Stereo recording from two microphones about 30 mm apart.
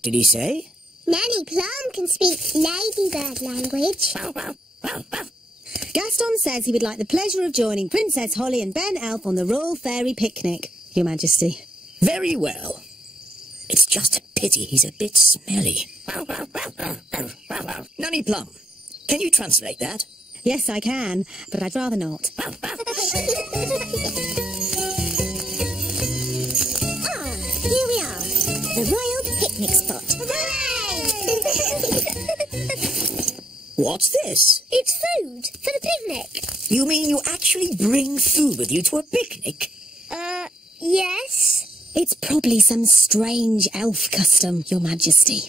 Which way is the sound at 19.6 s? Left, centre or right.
Right.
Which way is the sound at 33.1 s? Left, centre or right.
Right.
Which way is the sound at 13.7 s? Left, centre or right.
Centre.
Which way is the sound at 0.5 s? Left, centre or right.
Centre.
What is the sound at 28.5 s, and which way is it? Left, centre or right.
Rattle, centre.